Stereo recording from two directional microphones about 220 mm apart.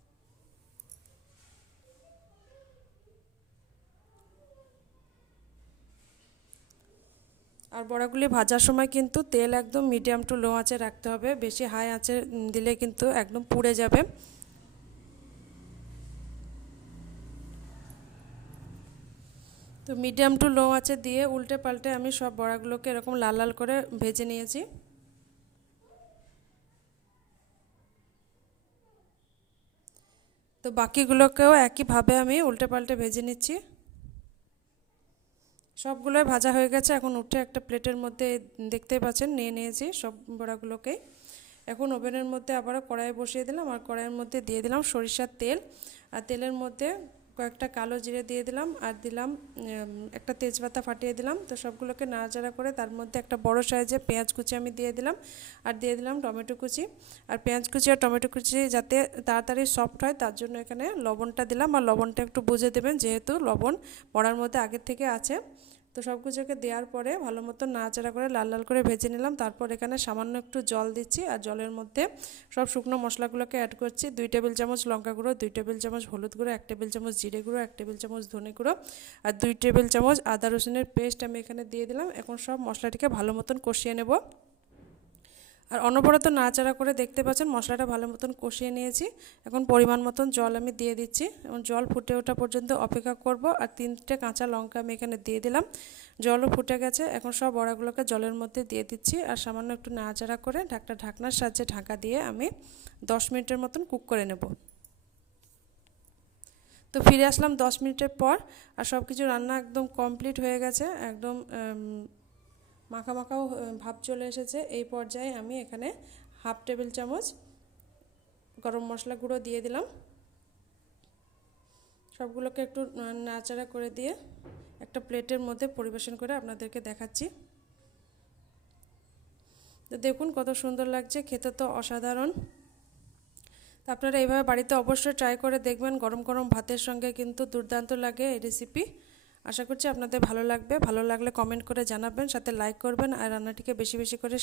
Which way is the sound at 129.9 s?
35° right (ahead or behind).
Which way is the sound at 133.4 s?
35° right (ahead or behind).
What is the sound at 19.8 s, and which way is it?
A woman's voice, 35° right (ahead or behind).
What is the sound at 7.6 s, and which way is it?
A woman's voice, 25° right (ahead or behind).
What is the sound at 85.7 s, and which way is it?
A woman's voice, 45° right (ahead or behind).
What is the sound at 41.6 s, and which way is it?
A woman's voice, 30° right (ahead or behind).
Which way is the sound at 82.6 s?
45° right (ahead or behind).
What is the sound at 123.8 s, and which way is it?
Speech, 30° right (ahead or behind).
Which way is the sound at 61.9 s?
45° right (ahead or behind).